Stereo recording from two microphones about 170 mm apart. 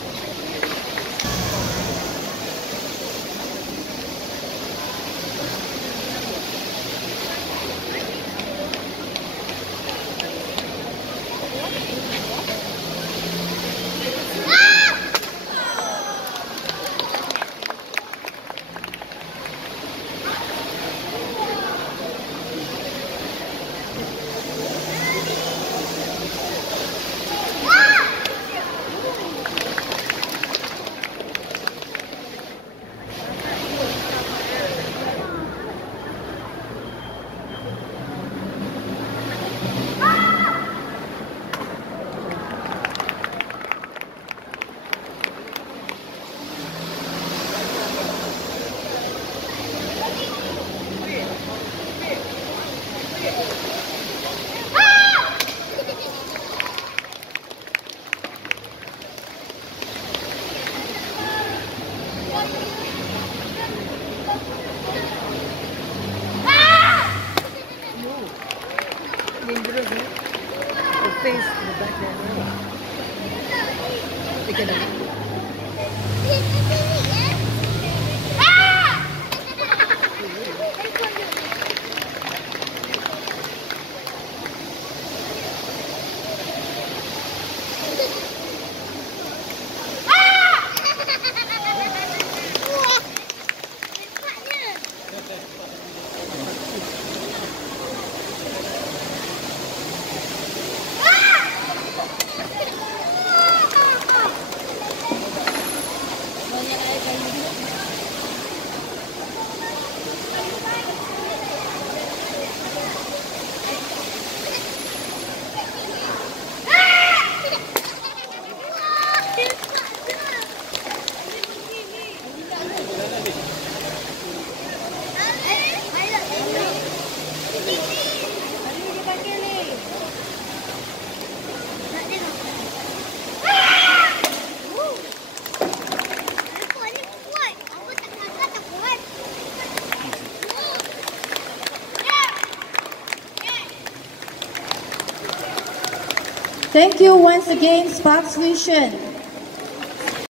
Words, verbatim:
Face in the back there. Take it out. Thank you once again, Sparks Vision.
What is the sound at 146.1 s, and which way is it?
Run, 30° left (ahead or behind).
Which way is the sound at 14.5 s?
5° right (ahead or behind).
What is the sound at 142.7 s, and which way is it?
Applause, 15° right (ahead or behind).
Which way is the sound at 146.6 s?
35° left (ahead or behind).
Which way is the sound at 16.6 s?
35° left (ahead or behind).